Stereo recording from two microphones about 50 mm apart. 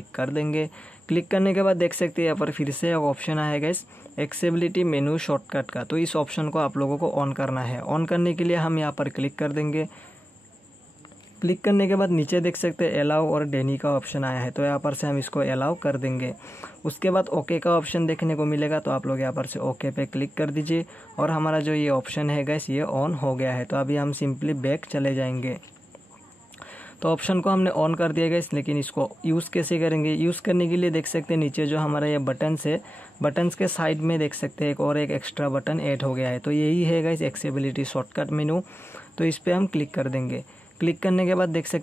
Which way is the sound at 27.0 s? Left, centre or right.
Left.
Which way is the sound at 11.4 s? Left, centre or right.
Left.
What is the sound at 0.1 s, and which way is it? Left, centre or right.
Speech, left.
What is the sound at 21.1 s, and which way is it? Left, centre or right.
Speech, left.